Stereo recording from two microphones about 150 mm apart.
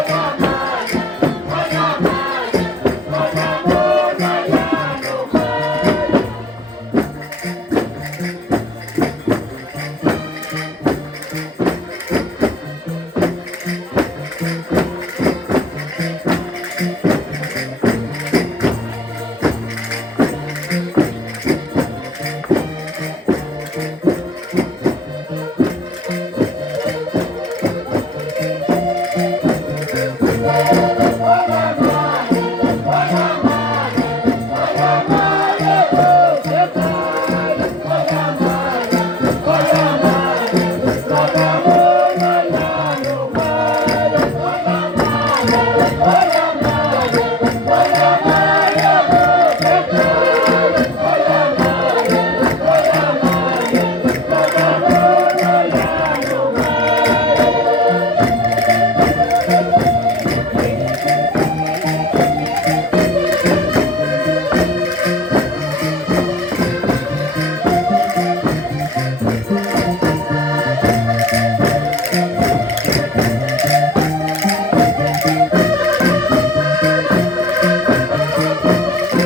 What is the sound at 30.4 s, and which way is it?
Music, 30° right (ahead or behind).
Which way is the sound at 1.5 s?
25° right (ahead or behind).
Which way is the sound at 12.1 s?
25° right (ahead or behind).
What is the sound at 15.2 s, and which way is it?
Music, 25° right (ahead or behind).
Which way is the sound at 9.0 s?
20° right (ahead or behind).